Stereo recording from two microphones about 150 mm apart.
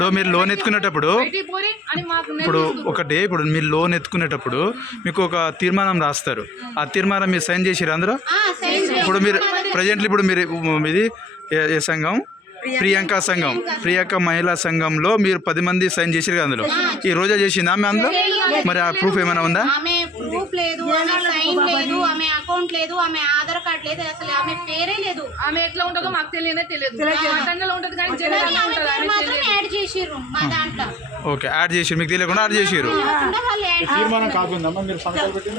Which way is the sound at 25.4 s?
15° left (ahead or behind).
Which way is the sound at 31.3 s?
10° left (ahead or behind).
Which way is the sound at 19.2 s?
5° left (ahead or behind).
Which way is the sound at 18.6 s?
10° left (ahead or behind).